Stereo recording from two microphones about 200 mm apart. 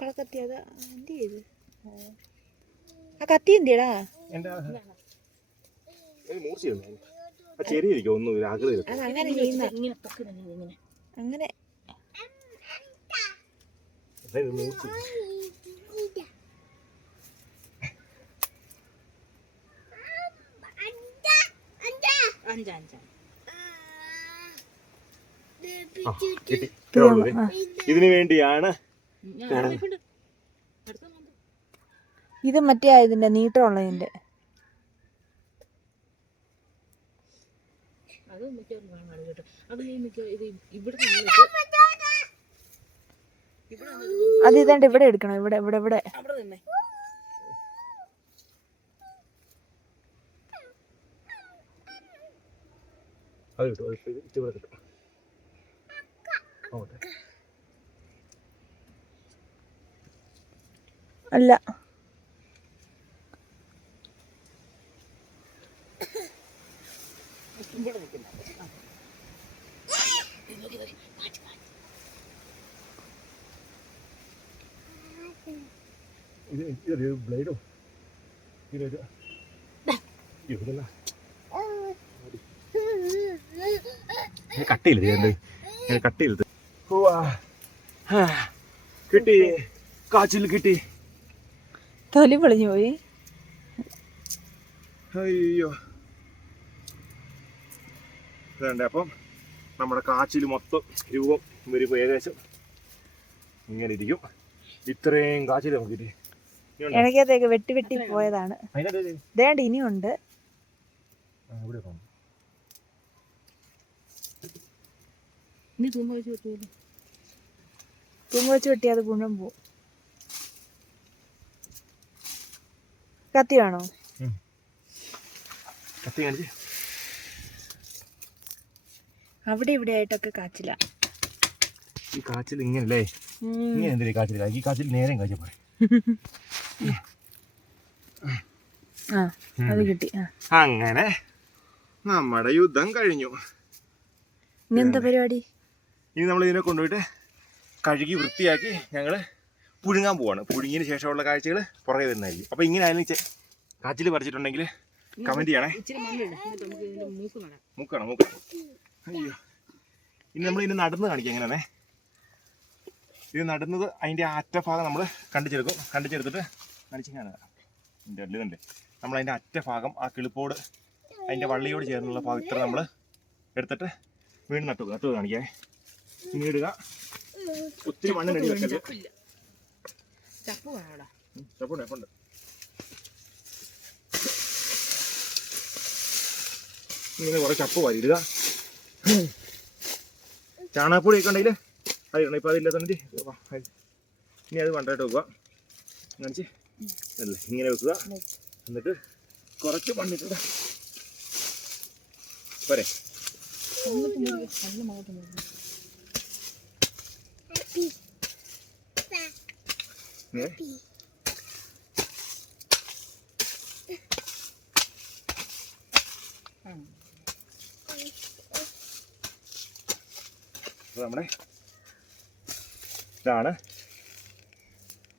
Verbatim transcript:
പഴക്കത്തിയത് എന്ത് ചെയ്ത് ആ കത്തി എന്തിയടാ അങ്ങനെ ചെയ്യുന്ന അങ്ങനെ ഇതിനു വേണ്ടിയാണ് ഇത് മറ്റേ ഇതിന്റെ നീട്ടമുള്ളതിന്റെ അത് ഇതാണ്ട് ഇവിടെ എടുക്കണം ഇവിടെ ഇവിടെ ഇവിടെ അല്ല ഇത് ബ്ലേഡോ ഇത് ഇവിടെല്ല കട്ടിയില്ല കട്ടിയില്ല കിട്ടി കാച്ചിൽ കിട്ടി തൊലി പൊളിഞ്ഞു പോയി അയ്യോ ഇതുണ്ട് അപ്പം നമ്മുടെ കാച്ചിൽ മൊത്തം രൂപം വരുമ്പോൾ ഏകദേശം ഇങ്ങനെ ഇരിക്കും ഇത്രയും കാച്ചിൽ നമുക്ക് കിട്ടി ഇടയ്ക്കകത്തേക്ക് വെട്ടി വെട്ടി പോയതാണ് വേണ്ട ഇനിയുണ്ട് തൂമ്പ വെച്ച് വെട്ടി അത് ഗുണം പോവും കത്തി വേണോ കത്തി കാണിച്ച് അവിടെ ഇവിടെ ആയിട്ടൊക്കെ കാച്ചില ഈ കാച്ചിൽ ഇങ്ങനല്ലേ ഇങ്ങനെ എന്തിനാ കാച്ചിൽ ഈ കാച്ചിൽ നേരം കാച്ചിൽ പോയി അങ്ങനെ നമ്മുടെ യുദ്ധം കഴിഞ്ഞു. ഇങ്ങനത്തെ പരിപാടി ഇനി നമ്മൾ ഇതിനെ കൊണ്ടുപോയിട്ട് കഴുകി വൃത്തിയാക്കി ഞങ്ങൾ പുഴുങ്ങാൻ പോവാണ്. പുഴുങ്ങിയതിന് ശേഷമുള്ള കാഴ്ചകൾ പുറകെ വരുന്നതായിരിക്കും. അപ്പോൾ ഇങ്ങനെ ആയാലും കാച്ചിൽ പറിച്ചിട്ടുണ്ടെങ്കിൽ കമൻറ്റ് ചെയ്യണേ. മൂക്കാണോ മൂക്ക? അയ്യോ, ഇനി നമ്മൾ ഇതിന് നടന്ന് കാണിക്കാം. എങ്ങനെയാണേ ഇത് നടുന്നത്? അതിൻ്റെ അറ്റഭാഗം നമ്മൾ കണ്ടിച്ചെടുക്കും. കണ്ടിച്ചെടുത്തിട്ട് കാണിച്ചിങ്ങനെ ഇതിൻ്റെ അല്ലുന്നുണ്ട്. നമ്മൾ അതിൻ്റെ അറ്റഭാഗം ആ കിളിപ്പോട് അതിൻ്റെ വള്ളിയോട് ചേർന്നുള്ള ഭാഗം ഇത്ര നമ്മൾ എടുത്തിട്ട് വീണ്ടും നട്ടു നട്ടു കാണിക്കാം. ഇങ്ങനെ ഇടുക. ഒത്തിരി മണ്ണ് നടി വെക്കരുത്. ചപ്പുണ്ട് ചപ്പുണ്ട്. ഇങ്ങനെ കുറേ ചപ്പ് വാരി ഇടുക. ചാണകപ്പൊടി ഒക്കെ ഉണ്ടെങ്കിൽ അത് ഇടണം. ഇപ്പോൾ അതില്ലാത്തതിൻ്റെ ഇനി അത് വണ്ടായിട്ട് വെക്കുക. കാണിച്ച് അല്ലേ ഇങ്ങനെ വെക്കുക. എന്നിട്ട് കുറച്ച് മണ്ണിട്ടുണ്ട് പോരെ. നമ്മുടെ ഇതാണ്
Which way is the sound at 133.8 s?
5° right (ahead or behind).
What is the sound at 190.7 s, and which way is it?
A man's voice, 10° left (ahead or behind).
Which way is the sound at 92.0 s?
25° right (ahead or behind).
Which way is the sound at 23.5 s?
45° right (ahead or behind).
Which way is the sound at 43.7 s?
45° right (ahead or behind).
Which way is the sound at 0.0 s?
40° right (ahead or behind).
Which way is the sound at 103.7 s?
20° left (ahead or behind).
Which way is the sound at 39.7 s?
40° right (ahead or behind).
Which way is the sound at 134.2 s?
5° left (ahead or behind).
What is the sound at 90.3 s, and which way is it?
Speech, 10° right (ahead or behind).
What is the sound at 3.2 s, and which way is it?
A woman's voice, 40° right (ahead or behind).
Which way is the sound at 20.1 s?
45° right (ahead or behind).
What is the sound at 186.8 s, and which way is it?
Sizzle, centre (ahead or behind).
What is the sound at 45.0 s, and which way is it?
Speech, 15° right (ahead or behind).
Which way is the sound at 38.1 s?
35° right (ahead or behind).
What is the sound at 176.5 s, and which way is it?
Speech, centre (ahead or behind).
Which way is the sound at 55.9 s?
60° right (ahead or behind).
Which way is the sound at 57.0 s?
60° right (ahead or behind).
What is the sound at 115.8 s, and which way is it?
Speech, 40° right (ahead or behind).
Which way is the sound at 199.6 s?
5° right (ahead or behind).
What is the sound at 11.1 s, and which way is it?
Speech, 40° right (ahead or behind).